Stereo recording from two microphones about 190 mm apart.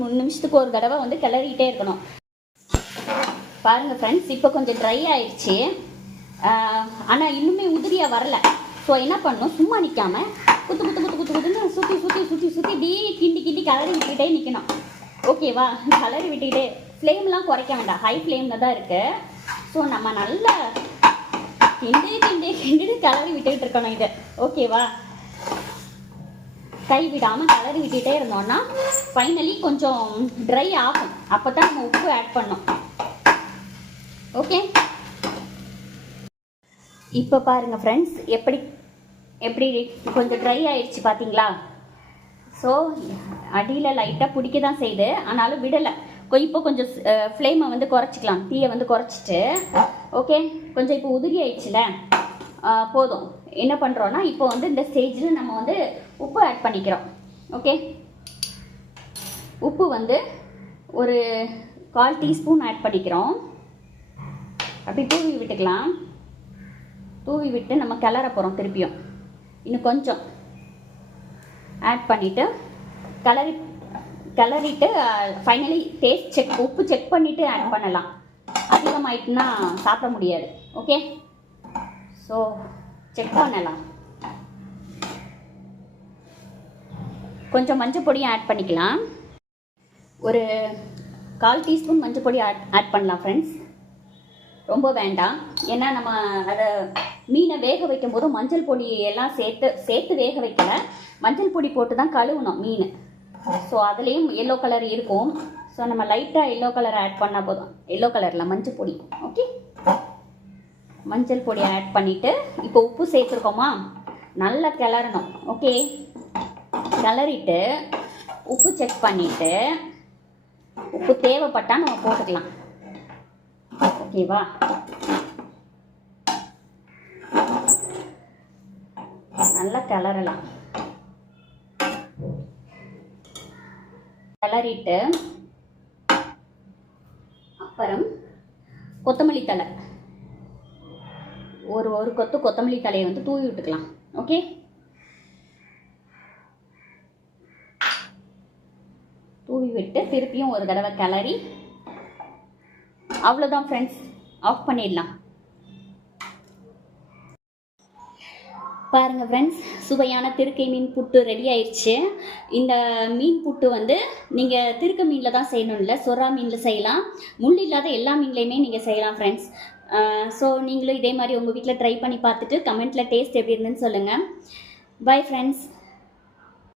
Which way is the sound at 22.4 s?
20° left (ahead or behind).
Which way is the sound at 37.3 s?
15° left (ahead or behind).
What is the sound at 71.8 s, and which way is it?
A woman's voice, 10° left (ahead or behind).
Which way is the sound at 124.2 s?
15° left (ahead or behind).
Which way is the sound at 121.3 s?
15° left (ahead or behind).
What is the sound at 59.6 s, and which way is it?
A woman's voice, 15° left (ahead or behind).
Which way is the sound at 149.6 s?
20° left (ahead or behind).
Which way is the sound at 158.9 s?
30° left (ahead or behind).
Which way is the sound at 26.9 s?
20° left (ahead or behind).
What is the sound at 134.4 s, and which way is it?
A woman's voice, 15° left (ahead or behind).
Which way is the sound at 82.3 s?
15° left (ahead or behind).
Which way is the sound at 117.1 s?
10° left (ahead or behind).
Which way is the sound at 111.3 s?
15° left (ahead or behind).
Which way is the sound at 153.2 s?
10° left (ahead or behind).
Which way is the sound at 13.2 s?
20° left (ahead or behind).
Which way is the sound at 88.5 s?
5° left (ahead or behind).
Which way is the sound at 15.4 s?
20° left (ahead or behind).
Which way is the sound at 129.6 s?
15° left (ahead or behind).